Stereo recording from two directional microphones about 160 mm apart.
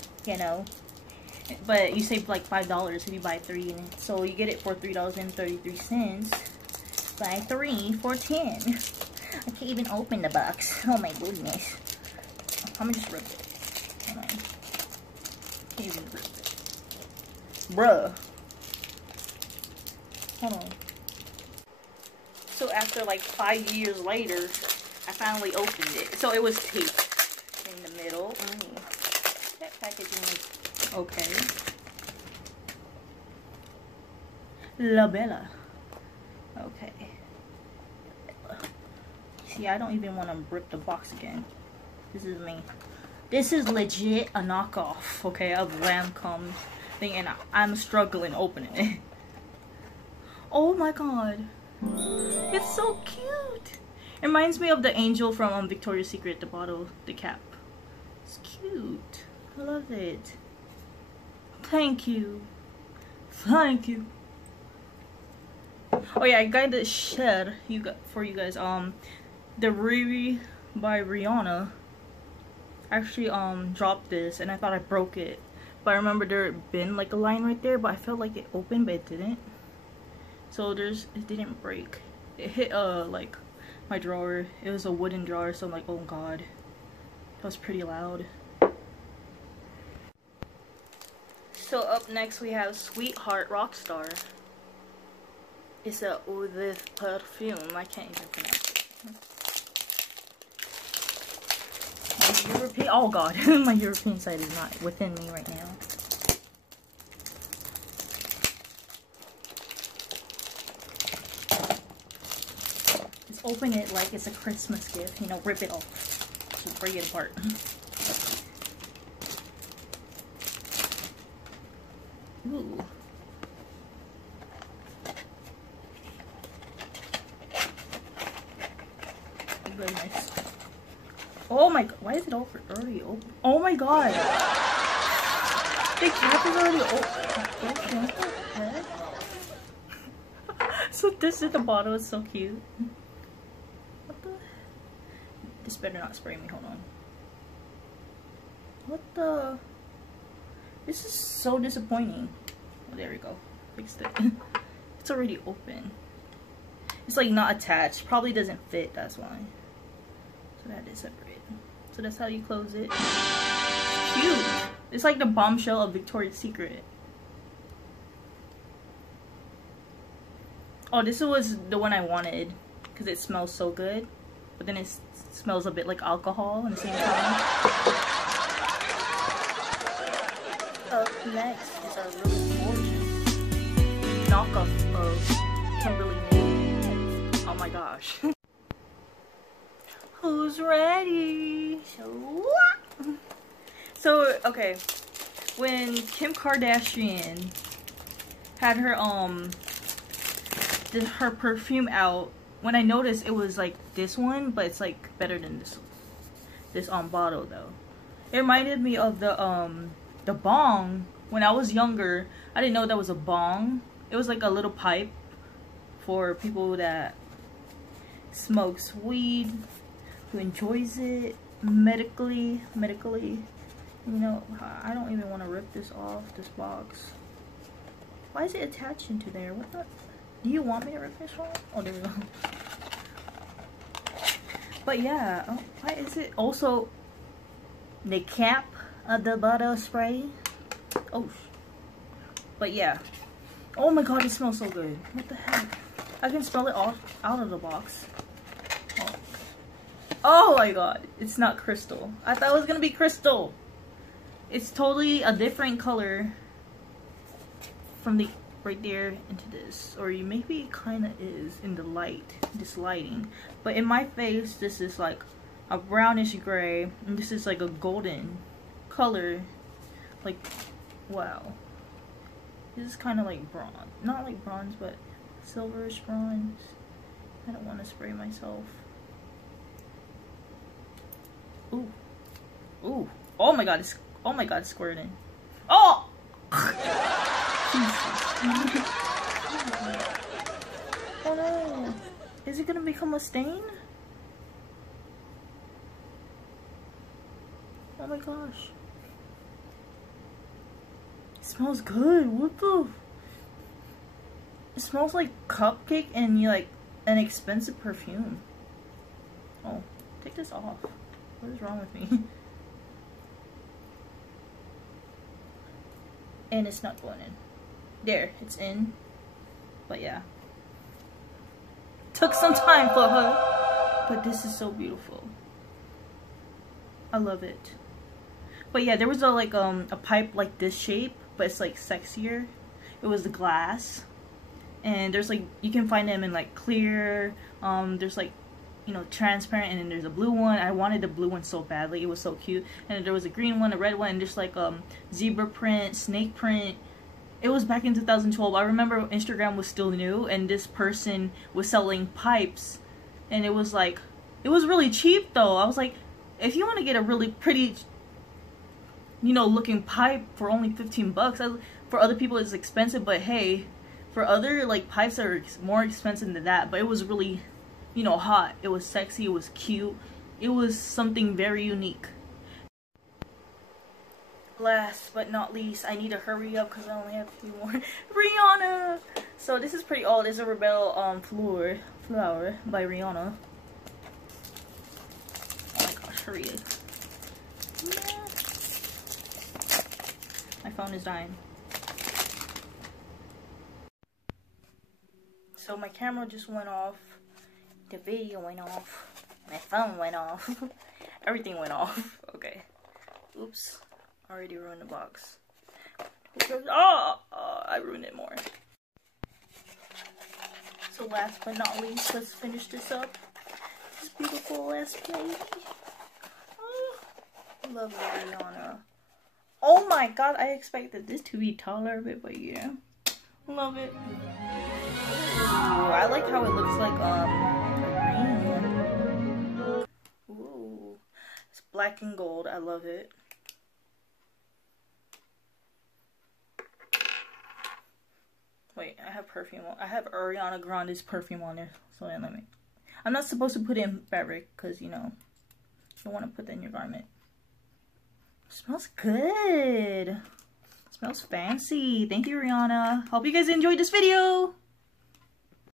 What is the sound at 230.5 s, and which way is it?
A woman's voice, 15° right (ahead or behind).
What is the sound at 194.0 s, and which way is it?
Speech, 10° right (ahead or behind).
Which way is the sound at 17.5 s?
15° right (ahead or behind).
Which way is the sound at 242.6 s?
15° right (ahead or behind).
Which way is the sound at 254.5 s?
5° right (ahead or behind).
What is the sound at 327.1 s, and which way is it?
Speech, 10° right (ahead or behind).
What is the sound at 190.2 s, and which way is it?
Speech, 10° right (ahead or behind).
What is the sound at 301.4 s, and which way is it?
A woman's voice, 15° right (ahead or behind).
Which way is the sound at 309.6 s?
15° right (ahead or behind).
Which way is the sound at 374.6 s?
10° right (ahead or behind).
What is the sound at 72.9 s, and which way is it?
Speech, 10° right (ahead or behind).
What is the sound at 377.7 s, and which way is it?
Speech, 15° right (ahead or behind).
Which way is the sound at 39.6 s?
10° right (ahead or behind).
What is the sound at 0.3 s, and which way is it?
Speech, 5° right (ahead or behind).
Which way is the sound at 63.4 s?
5° right (ahead or behind).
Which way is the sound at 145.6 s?
15° right (ahead or behind).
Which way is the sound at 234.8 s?
15° right (ahead or behind).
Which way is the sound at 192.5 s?
10° right (ahead or behind).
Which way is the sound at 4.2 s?
15° right (ahead or behind).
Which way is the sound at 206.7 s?
15° right (ahead or behind).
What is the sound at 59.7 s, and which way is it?
Speech, 10° right (ahead or behind).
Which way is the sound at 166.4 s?
10° right (ahead or behind).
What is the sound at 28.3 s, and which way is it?
Speech, 25° right (ahead or behind).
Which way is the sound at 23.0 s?
10° right (ahead or behind).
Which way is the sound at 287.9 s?
Centre (ahead or behind).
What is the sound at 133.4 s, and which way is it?
Snicker, 10° right (ahead or behind).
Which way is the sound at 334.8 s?
10° right (ahead or behind).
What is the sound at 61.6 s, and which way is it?
A woman's voice, 5° right (ahead or behind).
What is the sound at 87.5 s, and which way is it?
Speech, 5° right (ahead or behind).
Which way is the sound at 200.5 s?
10° right (ahead or behind).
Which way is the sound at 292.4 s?
15° right (ahead or behind).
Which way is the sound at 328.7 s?
10° right (ahead or behind).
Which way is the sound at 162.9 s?
Centre (ahead or behind).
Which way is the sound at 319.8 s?
10° right (ahead or behind).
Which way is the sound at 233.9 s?
5° right (ahead or behind).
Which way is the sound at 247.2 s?
15° right (ahead or behind).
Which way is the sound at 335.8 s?
10° right (ahead or behind).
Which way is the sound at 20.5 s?
30° right (ahead or behind).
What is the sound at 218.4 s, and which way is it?
A woman's voice, 10° right (ahead or behind).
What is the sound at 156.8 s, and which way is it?
A woman's voice, 10° right (ahead or behind).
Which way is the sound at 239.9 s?
15° right (ahead or behind).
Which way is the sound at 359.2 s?
5° right (ahead or behind).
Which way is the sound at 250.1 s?
15° right (ahead or behind).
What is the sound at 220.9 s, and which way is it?
A woman's voice, 10° right (ahead or behind).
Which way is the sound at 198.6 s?
10° right (ahead or behind).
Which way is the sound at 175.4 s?
10° right (ahead or behind).